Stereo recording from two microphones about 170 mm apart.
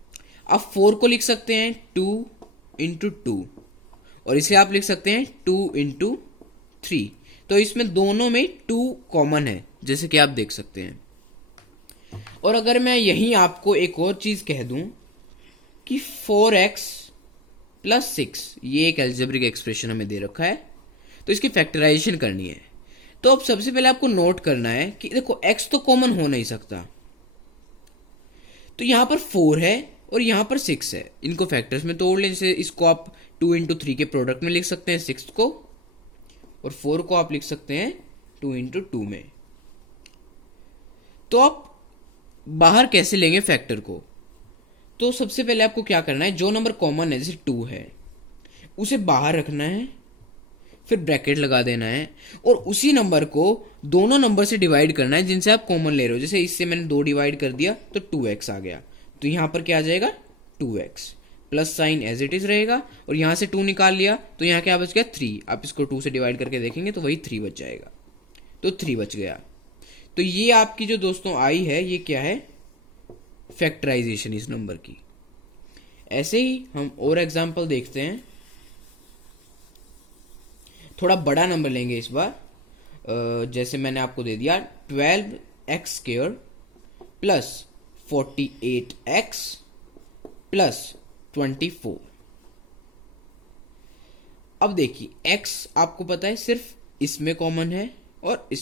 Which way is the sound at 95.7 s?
60° left (ahead or behind).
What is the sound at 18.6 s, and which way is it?
Speech, 55° left (ahead or behind).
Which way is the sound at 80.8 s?
50° left (ahead or behind).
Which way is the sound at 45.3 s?
55° left (ahead or behind).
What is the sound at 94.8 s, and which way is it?
Speech, 55° left (ahead or behind).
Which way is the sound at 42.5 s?
65° left (ahead or behind).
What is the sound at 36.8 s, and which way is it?
Speech, 50° left (ahead or behind).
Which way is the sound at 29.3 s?
60° left (ahead or behind).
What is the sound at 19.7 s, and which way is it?
Speech, 65° left (ahead or behind).